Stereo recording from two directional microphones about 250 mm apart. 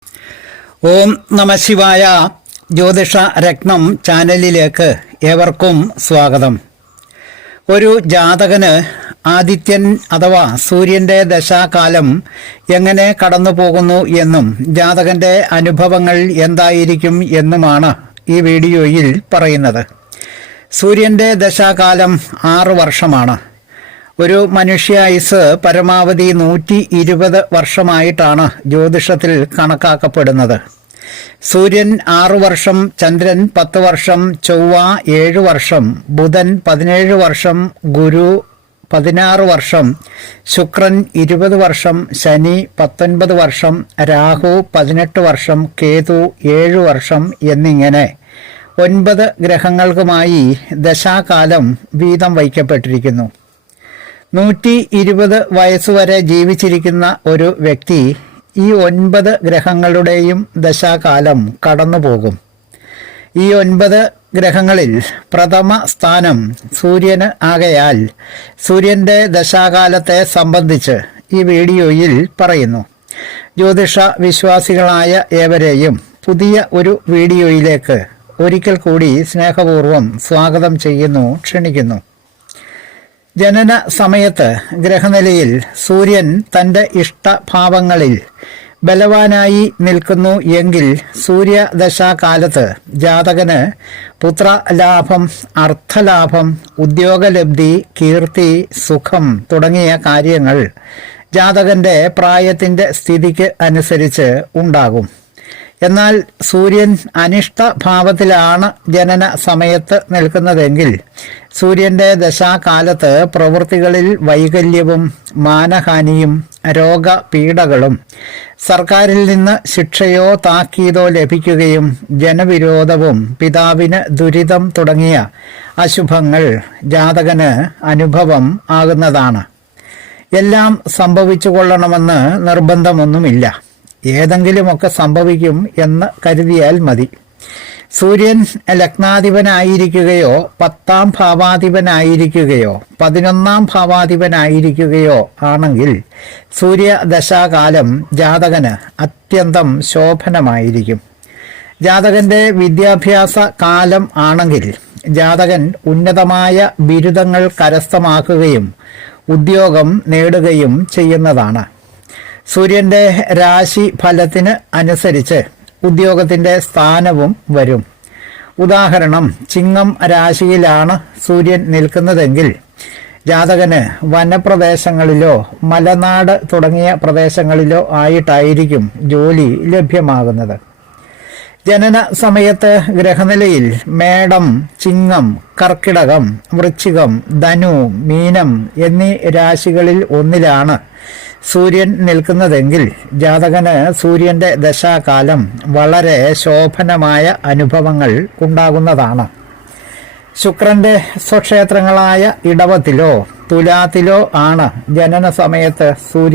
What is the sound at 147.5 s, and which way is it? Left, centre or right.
A man's voice, right.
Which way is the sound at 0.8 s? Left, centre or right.
Right.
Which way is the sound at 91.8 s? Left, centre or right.
Right.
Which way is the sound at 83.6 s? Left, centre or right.
Right.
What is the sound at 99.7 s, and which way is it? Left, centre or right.
Speech, right.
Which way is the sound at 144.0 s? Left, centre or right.
Right.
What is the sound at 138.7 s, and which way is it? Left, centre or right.
A man's voice, right.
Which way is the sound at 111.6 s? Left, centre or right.
Right.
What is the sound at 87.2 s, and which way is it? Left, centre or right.
Speech, right.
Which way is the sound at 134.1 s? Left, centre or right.
Right.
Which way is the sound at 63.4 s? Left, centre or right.
Right.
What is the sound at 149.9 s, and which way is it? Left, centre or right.
A man's voice, right.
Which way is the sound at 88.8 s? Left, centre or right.
Right.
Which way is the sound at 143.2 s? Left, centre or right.
Right.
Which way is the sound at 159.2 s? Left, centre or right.
Right.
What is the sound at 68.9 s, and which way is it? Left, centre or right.
Speech, right.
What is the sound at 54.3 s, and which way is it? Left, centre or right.
Speech, right.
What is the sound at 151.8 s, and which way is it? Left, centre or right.
Speech, right.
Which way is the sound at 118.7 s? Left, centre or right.
Right.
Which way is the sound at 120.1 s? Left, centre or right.
Right.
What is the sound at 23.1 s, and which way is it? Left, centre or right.
Speech, right.